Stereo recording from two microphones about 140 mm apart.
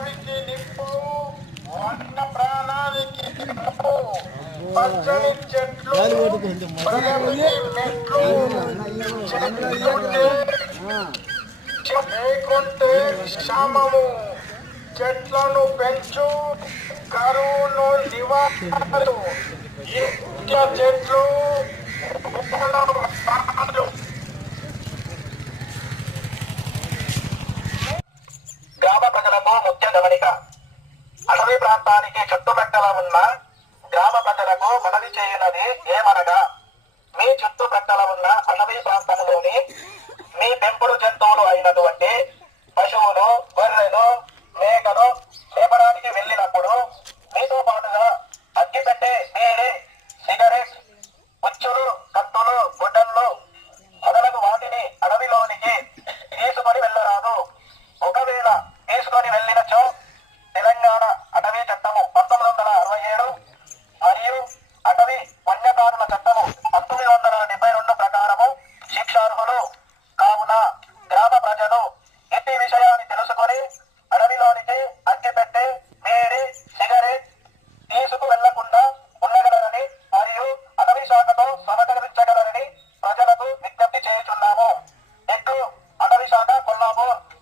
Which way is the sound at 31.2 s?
5° left (ahead or behind).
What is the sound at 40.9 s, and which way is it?
Music, 40° left (ahead or behind).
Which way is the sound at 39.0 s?
50° left (ahead or behind).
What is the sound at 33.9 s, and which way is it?
Music, 5° right (ahead or behind).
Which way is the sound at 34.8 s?
30° right (ahead or behind).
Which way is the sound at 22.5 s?
5° left (ahead or behind).